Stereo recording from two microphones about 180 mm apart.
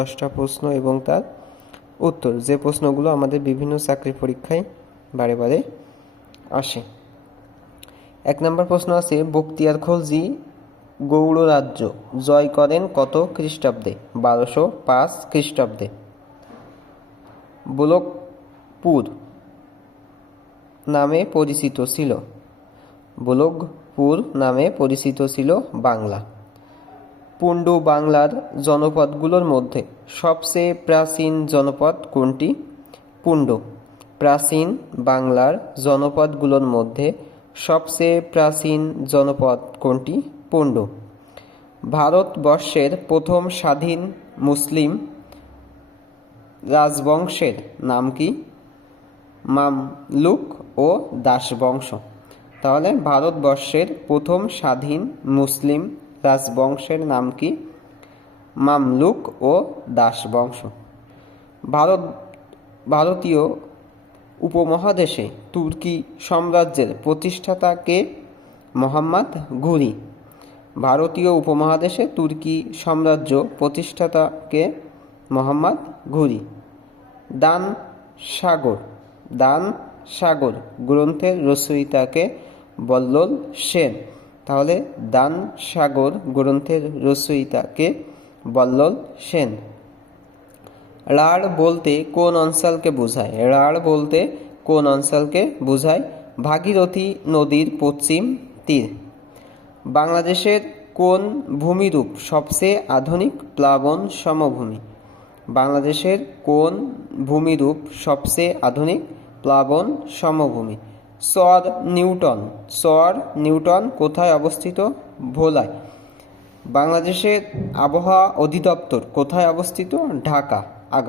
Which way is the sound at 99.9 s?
30° left (ahead or behind).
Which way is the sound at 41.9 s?
30° left (ahead or behind).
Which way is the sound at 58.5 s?
30° left (ahead or behind).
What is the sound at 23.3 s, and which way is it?
A man's voice, 25° left (ahead or behind).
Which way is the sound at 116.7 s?
35° left (ahead or behind).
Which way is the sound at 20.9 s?
25° left (ahead or behind).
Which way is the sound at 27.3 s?
25° left (ahead or behind).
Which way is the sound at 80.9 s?
30° left (ahead or behind).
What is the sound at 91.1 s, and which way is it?
Speech, 30° left (ahead or behind).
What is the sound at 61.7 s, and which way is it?
A man's voice, 30° left (ahead or behind).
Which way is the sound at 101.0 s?
30° left (ahead or behind).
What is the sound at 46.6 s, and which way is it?
A man's voice, 30° left (ahead or behind).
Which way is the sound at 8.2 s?
30° left (ahead or behind).